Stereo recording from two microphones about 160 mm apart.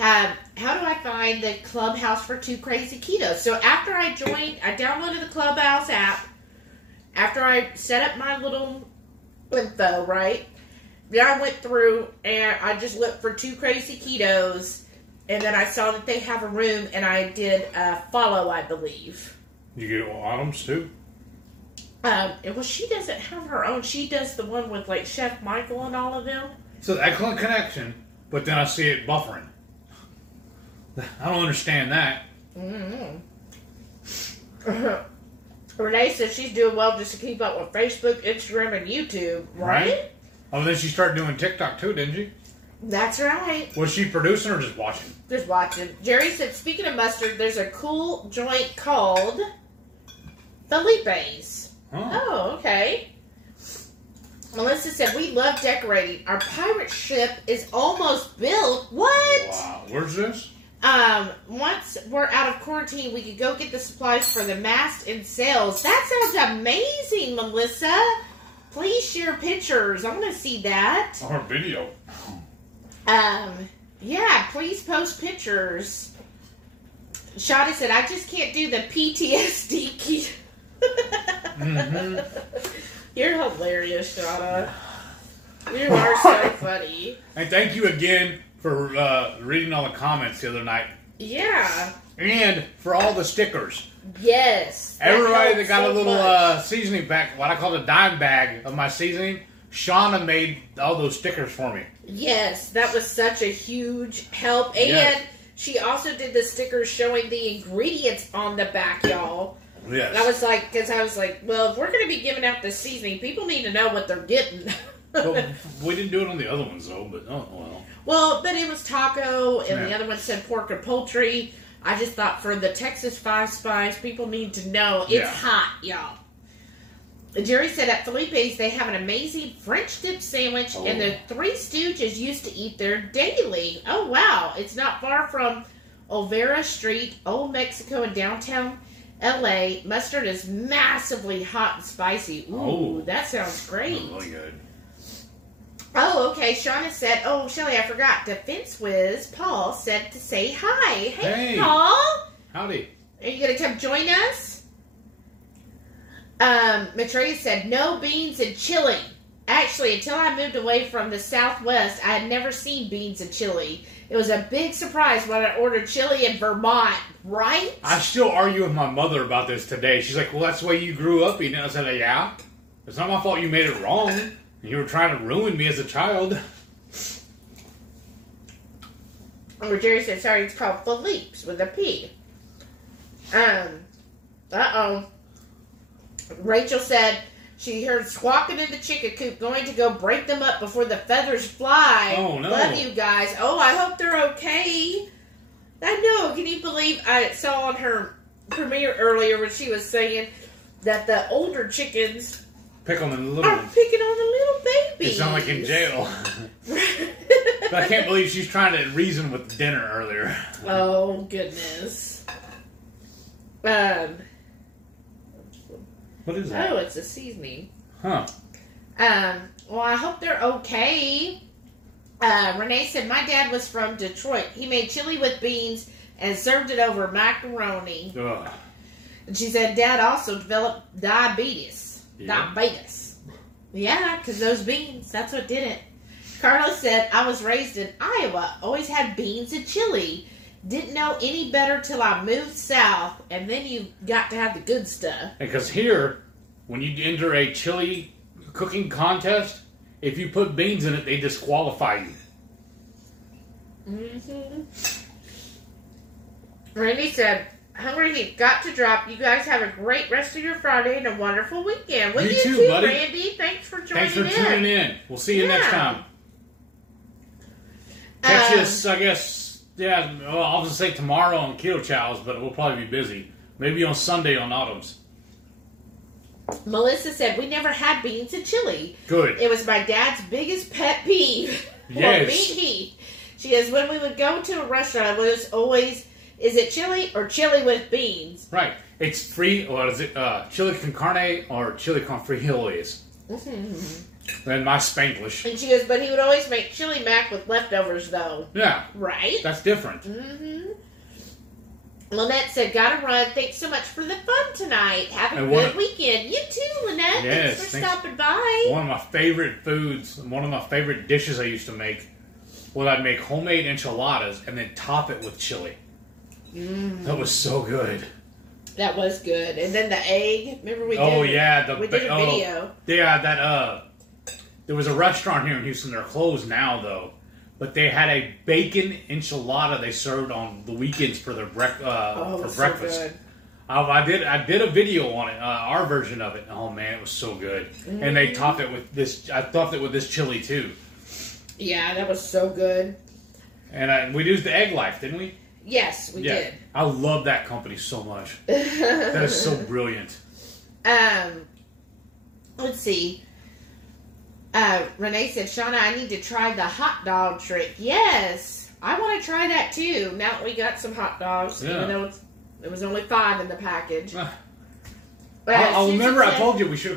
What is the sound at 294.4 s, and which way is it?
Speech, 15° right (ahead or behind).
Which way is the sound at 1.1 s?
15° left (ahead or behind).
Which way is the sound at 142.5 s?
5° left (ahead or behind).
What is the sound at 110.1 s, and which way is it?
Speech, 10° left (ahead or behind).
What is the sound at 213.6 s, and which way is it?
A woman's voice, 10° left (ahead or behind).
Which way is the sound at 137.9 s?
20° left (ahead or behind).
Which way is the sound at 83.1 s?
10° left (ahead or behind).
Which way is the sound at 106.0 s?
10° left (ahead or behind).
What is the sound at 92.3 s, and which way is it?
Speech, 15° right (ahead or behind).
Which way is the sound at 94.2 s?
10° left (ahead or behind).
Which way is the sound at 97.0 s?
10° right (ahead or behind).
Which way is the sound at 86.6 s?
15° left (ahead or behind).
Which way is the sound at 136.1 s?
20° left (ahead or behind).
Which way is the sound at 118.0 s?
10° left (ahead or behind).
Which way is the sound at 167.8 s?
15° right (ahead or behind).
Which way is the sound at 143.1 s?
20° left (ahead or behind).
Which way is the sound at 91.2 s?
15° left (ahead or behind).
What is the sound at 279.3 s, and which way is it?
A woman's voice, 15° left (ahead or behind).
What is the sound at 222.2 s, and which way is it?
A woman's voice, 15° left (ahead or behind).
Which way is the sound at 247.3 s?
15° right (ahead or behind).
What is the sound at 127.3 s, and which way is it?
Speech, 15° left (ahead or behind).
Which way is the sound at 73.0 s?
15° left (ahead or behind).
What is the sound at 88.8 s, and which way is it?
Speech, 10° right (ahead or behind).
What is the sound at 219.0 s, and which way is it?
A woman's voice, 20° left (ahead or behind).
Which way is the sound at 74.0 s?
15° left (ahead or behind).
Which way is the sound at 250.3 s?
15° right (ahead or behind).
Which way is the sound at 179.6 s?
20° left (ahead or behind).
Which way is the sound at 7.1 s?
15° left (ahead or behind).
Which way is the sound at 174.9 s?
10° right (ahead or behind).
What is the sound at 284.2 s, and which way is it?
A woman's voice, 15° left (ahead or behind).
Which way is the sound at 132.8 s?
20° left (ahead or behind).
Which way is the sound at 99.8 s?
15° right (ahead or behind).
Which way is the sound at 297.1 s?
10° left (ahead or behind).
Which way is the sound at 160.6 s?
15° left (ahead or behind).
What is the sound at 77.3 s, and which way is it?
A woman's voice, 15° left (ahead or behind).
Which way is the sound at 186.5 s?
20° left (ahead or behind).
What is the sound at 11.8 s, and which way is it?
A woman's voice, 10° left (ahead or behind).